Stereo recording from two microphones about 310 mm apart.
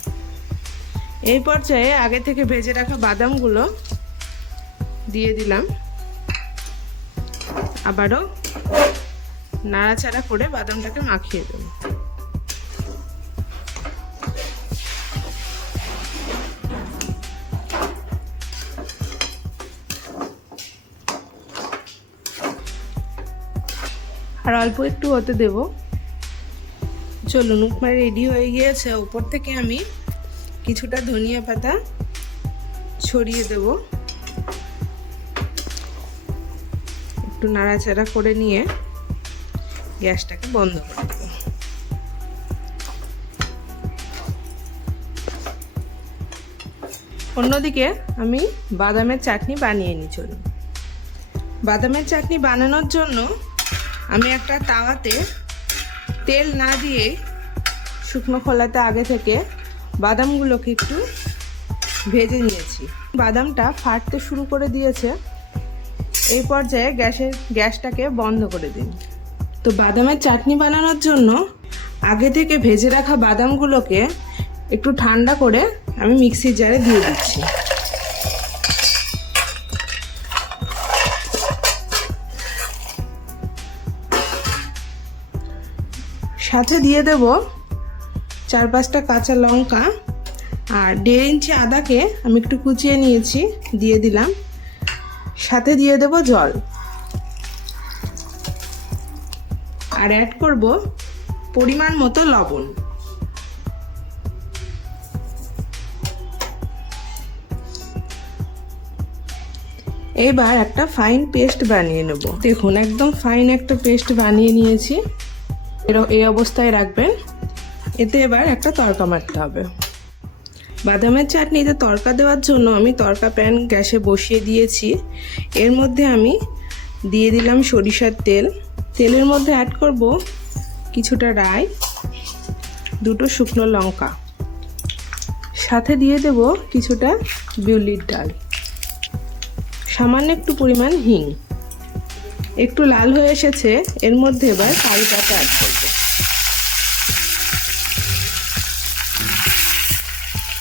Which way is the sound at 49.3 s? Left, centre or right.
Centre.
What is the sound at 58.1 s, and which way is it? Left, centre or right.
Speech, centre.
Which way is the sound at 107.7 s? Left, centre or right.
Centre.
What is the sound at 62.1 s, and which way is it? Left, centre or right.
Speech, centre.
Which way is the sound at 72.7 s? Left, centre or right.
Left.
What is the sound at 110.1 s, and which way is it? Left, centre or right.
Speech, centre.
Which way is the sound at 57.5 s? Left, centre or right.
Centre.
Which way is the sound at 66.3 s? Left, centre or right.
Centre.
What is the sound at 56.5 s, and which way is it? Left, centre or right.
Speech, left.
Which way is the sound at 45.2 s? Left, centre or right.
Centre.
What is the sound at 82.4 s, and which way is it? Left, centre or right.
Music, centre.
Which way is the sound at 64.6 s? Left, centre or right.
Centre.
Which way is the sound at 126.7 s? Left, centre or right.
Centre.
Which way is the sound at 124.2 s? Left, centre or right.
Centre.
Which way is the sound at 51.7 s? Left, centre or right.
Centre.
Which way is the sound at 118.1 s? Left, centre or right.
Centre.